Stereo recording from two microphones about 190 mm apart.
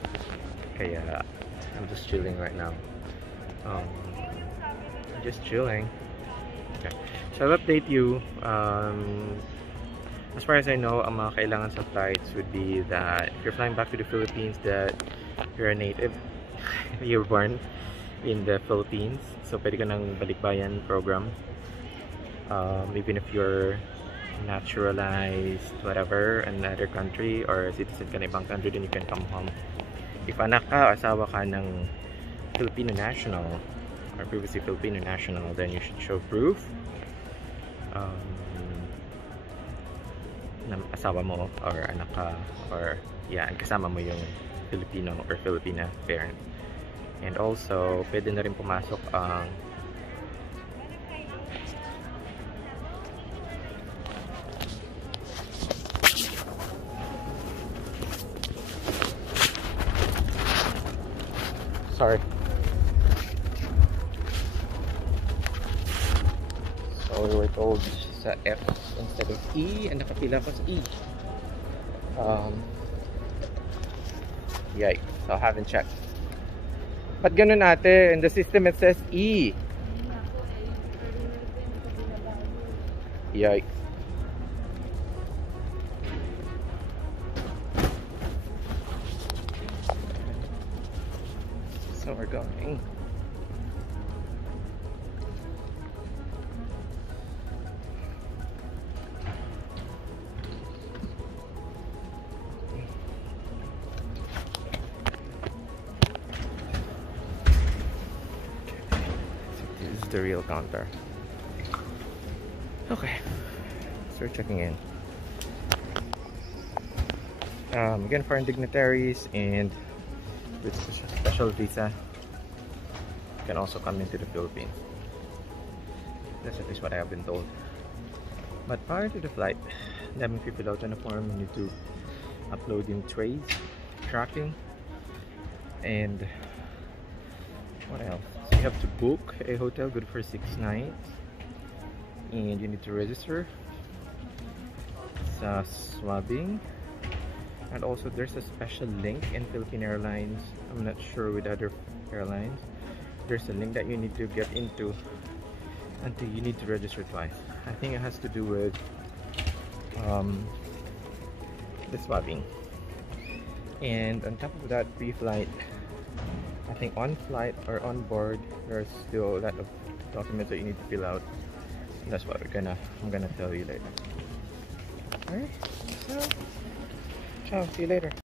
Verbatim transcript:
Kaya I'm just chilling right now. Um, just chilling. Okay. So I'll update you. Um, as far as I know, ang mga kailangan sa flights would be that if you're flying back to the Philippines, that you're a native, you're born in the Philippines, so pwede ka ng balikbayan program. Um, even if you're naturalized, whatever, in another country, or citizen ka na ibang country, then you can come home. If anak ka o asawa ka ng Filipino national, or previously Filipino national, then you should show proof um, na asawa mo or anak ka, or yeah, kasama mo yung Filipino or Filipina parent. And also, pwede na rin pumasok ang sorry. So we were told sa F instead of E, and nakapila ko sa E. Um, yikes, so I haven't checked. But ganun ate, in the system it says E. Yikes. So we're going. The real counter. Okay, so we're checking in. Um, again, foreign dignitaries and with special visa can also come into the Philippines. That's at least what I have been told. But prior to the flight, let me fill out on the form. You need to upload in trays, tracking, and what else? You have to book a hotel good for six nights, and you need to register sa swabbing, and also there's a special link in Philippine Airlines. I'm not sure with other airlines. There's a link that you need to get into until you need to register twice. I think it has to do with um, the swabbing. And on top of that, pre-flight, I think on flight or on board, there's still a lot of documents that you need to fill out. And that's what we're gonna I'm gonna tell you later. Alright, so ciao, see you later.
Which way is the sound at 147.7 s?
5° left (ahead or behind).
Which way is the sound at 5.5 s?
5° left (ahead or behind).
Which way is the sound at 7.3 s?
5° left (ahead or behind).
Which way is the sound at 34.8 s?
10° left (ahead or behind).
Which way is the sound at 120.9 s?
10° left (ahead or behind).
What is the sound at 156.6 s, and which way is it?
Speech, 5° left (ahead or behind).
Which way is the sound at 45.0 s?
5° left (ahead or behind).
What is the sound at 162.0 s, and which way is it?
Speech, 10° left (ahead or behind).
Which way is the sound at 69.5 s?
55° right (ahead or behind).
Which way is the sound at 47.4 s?
20° right (ahead or behind).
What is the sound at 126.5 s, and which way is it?
Speech, 10° left (ahead or behind).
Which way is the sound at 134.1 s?
5° left (ahead or behind).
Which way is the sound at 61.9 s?
20° right (ahead or behind).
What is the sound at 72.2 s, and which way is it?
A man's voice, 20° right (ahead or behind).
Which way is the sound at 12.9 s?
5° left (ahead or behind).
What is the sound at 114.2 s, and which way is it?
Speech, 15° left (ahead or behind).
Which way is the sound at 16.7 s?
15° left (ahead or behind).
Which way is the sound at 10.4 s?
10° left (ahead or behind).